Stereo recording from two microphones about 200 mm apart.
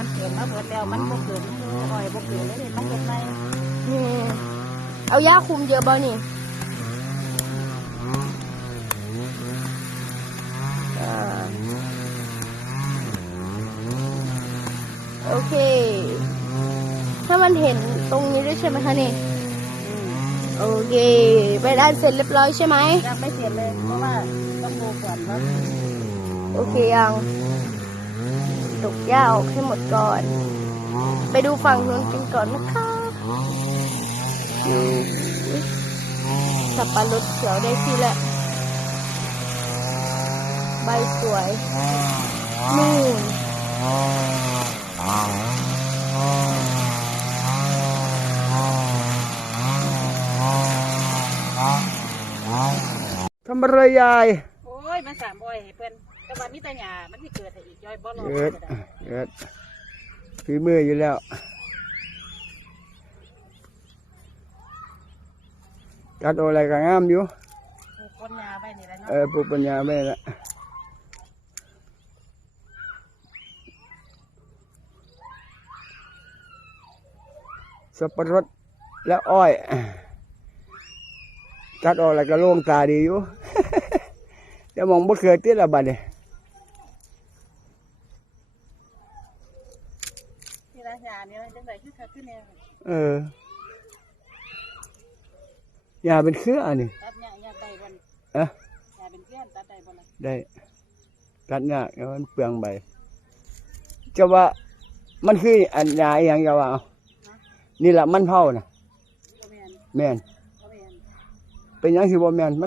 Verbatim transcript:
เกินมาเบิดแล้วมันบ่เกินอ่อยบ่เกินเลยต้องเกินไหมนี่เอายาคุมเยอะบ่นี่โอเคถ้ามันเห็นตรงนี้ด้วยใช่ไหมคะนี่โอเคไปด้านเสร็จเรียบร้อยใช่ไหมยังไม่เสร็จเลยเพราะว่าต้องดูก่อนว่าโอเคยังตกหญ้าออกให้หมดก่อนไปดูฝั่งนู้นกันก่อนนะคะสับปะรดเขียวได้ที่แล้วใบสวยนู่นทำอะไรยายโอ้ยมันสามอ้อยให้เพื่อนแต่ว่ามีแต่หญ้ามันที่เกิดอีกย่อยบ่รอดเกิดเกิดฝีมืออยู่แล้วกัดอะไรก็งามอยู่ปลูกปัญญาไปนี่แหละเนาะเออปลูกปัญญาไปละสับปะรดและอ้อยกัดออกอะไรก็โล่งตาดีอยู่จะมองบ่เคยติดละบัดเนี่ยนี่ละหญ้านี่จังได๋คือคักคือแนวเออหญ้าเป็นเครือนี่ตัดหญ้าหญ้าได้บ่เอ๊ะหญ้าเป็นเครือตัดได้บ่ล่ะได้ตัดหญ้ามันเปลืองใบจะว่ามันคืออันหญ้าอีหยังจะว่าเอานี่ล่ะมันเผาน่ะบ่แม่นแม่นบ่แม่นเป็นหยังสิบ่แม่น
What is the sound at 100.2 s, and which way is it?
Speech, centre (ahead or behind).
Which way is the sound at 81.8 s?
5° right (ahead or behind).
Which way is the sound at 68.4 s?
Centre (ahead or behind).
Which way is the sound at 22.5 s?
25° right (ahead or behind).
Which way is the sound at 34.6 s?
50° left (ahead or behind).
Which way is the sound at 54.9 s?
Centre (ahead or behind).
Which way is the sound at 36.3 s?
40° left (ahead or behind).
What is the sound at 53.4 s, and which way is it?
Speech, centre (ahead or behind).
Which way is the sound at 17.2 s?
20° right (ahead or behind).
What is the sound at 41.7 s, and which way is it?
Ratchet, 10° left (ahead or behind).